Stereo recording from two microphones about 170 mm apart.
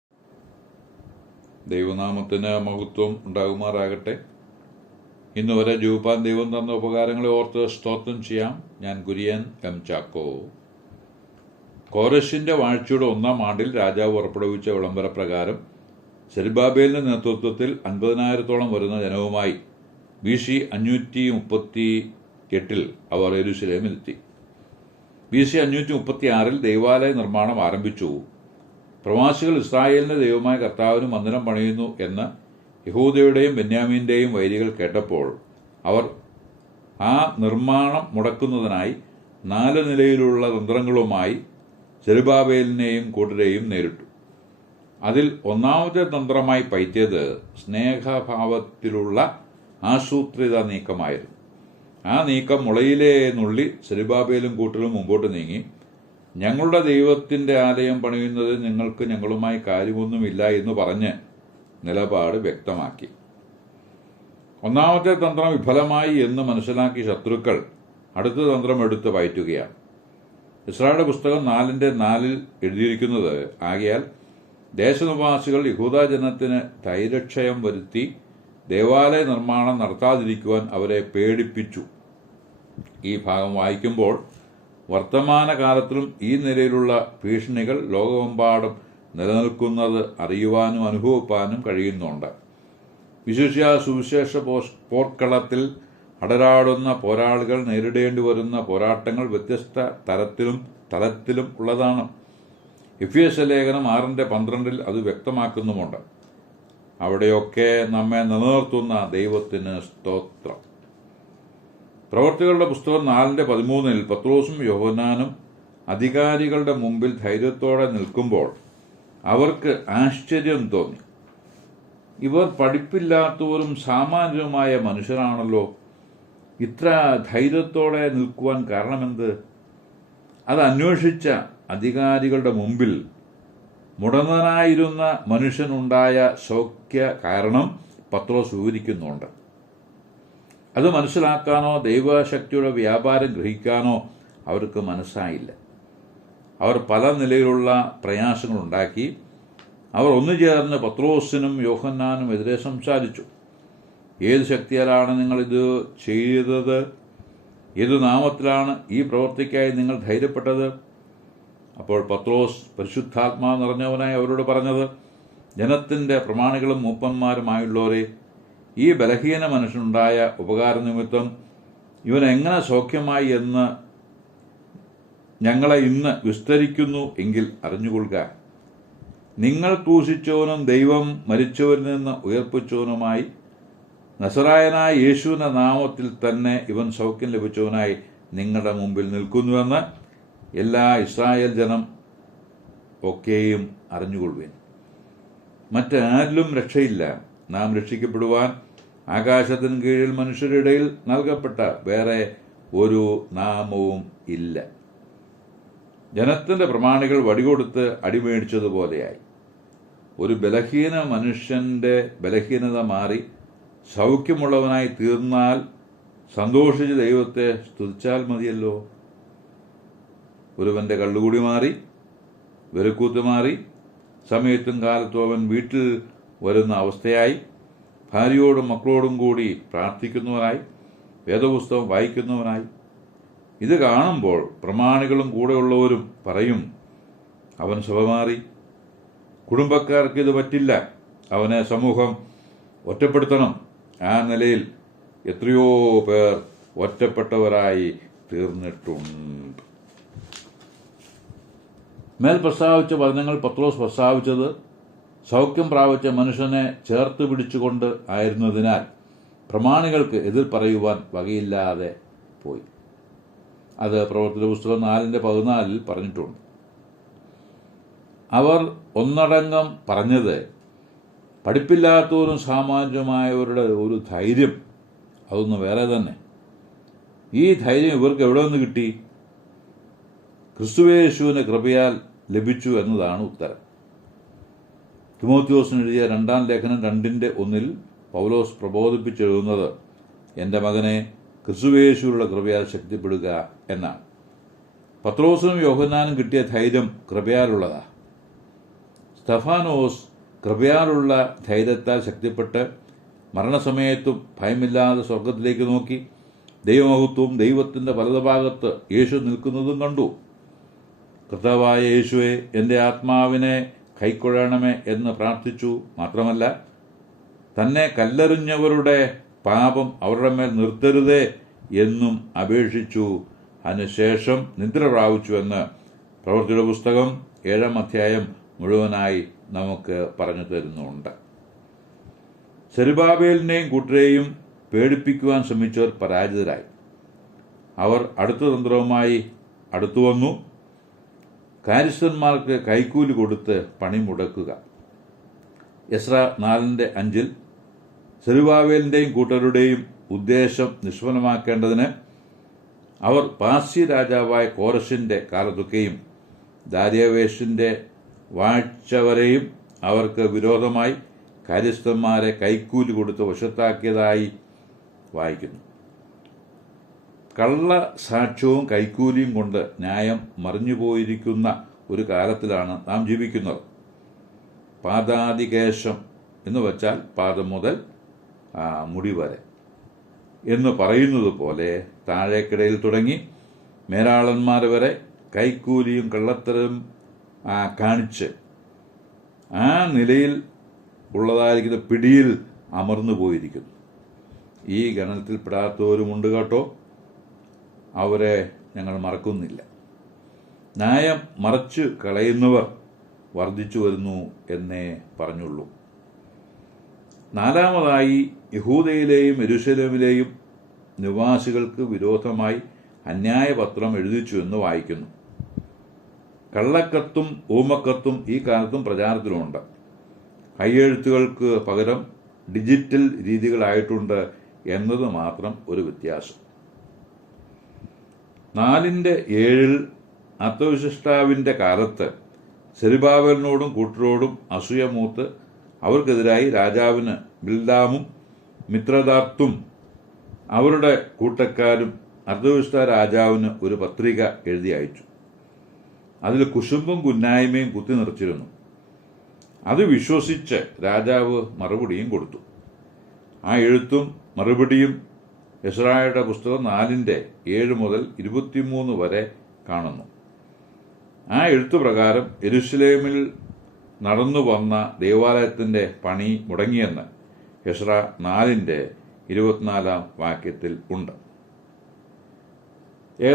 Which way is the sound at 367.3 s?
45° right (ahead or behind).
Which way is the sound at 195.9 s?
45° right (ahead or behind).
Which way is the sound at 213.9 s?
50° right (ahead or behind).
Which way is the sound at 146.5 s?
45° right (ahead or behind).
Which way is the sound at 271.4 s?
35° right (ahead or behind).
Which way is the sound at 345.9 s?
45° right (ahead or behind).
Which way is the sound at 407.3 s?
50° right (ahead or behind).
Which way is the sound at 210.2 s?
55° right (ahead or behind).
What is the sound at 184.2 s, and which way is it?
A man's voice, 45° right (ahead or behind).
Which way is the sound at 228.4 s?
45° right (ahead or behind).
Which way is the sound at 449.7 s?
45° right (ahead or behind).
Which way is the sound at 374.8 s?
45° right (ahead or behind).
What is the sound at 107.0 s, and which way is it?
Speech, 45° right (ahead or behind).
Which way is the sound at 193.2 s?
45° right (ahead or behind).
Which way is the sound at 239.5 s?
45° right (ahead or behind).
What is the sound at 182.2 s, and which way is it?
Speech, 65° right (ahead or behind).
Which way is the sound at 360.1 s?
45° right (ahead or behind).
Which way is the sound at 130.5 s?
45° right (ahead or behind).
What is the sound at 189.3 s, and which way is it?
Speech, 40° right (ahead or behind).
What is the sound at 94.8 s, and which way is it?
Speech, 50° right (ahead or behind).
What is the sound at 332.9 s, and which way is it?
Speech, 40° right (ahead or behind).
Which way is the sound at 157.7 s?
65° right (ahead or behind).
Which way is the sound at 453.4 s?
50° right (ahead or behind).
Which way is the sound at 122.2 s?
55° right (ahead or behind).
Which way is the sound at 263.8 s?
40° right (ahead or behind).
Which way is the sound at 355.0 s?
45° right (ahead or behind).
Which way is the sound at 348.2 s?
45° right (ahead or behind).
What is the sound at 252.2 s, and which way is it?
Speech, 35° right (ahead or behind).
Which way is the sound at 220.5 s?
45° right (ahead or behind).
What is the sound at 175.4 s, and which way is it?
A man's voice, 45° right (ahead or behind).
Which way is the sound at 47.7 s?
45° right (ahead or behind).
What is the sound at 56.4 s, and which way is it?
A man's voice, 45° right (ahead or behind).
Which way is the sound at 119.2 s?
50° right (ahead or behind).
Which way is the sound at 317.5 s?
45° right (ahead or behind).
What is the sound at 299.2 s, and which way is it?
A man's voice, 40° right (ahead or behind).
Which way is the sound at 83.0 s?
50° right (ahead or behind).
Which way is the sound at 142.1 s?
50° right (ahead or behind).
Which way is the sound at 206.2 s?
50° right (ahead or behind).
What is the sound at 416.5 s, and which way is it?
Speech, 55° right (ahead or behind).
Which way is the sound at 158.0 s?
40° right (ahead or behind).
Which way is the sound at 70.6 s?
45° right (ahead or behind).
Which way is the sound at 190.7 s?
60° right (ahead or behind).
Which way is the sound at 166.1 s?
50° right (ahead or behind).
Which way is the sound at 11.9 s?
45° right (ahead or behind).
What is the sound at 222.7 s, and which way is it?
Speech, 45° right (ahead or behind).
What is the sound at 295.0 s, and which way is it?
A man's voice, 40° right (ahead or behind).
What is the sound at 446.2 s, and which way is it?
A man's voice, 50° right (ahead or behind).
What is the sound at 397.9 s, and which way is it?
A man's voice, 45° right (ahead or behind).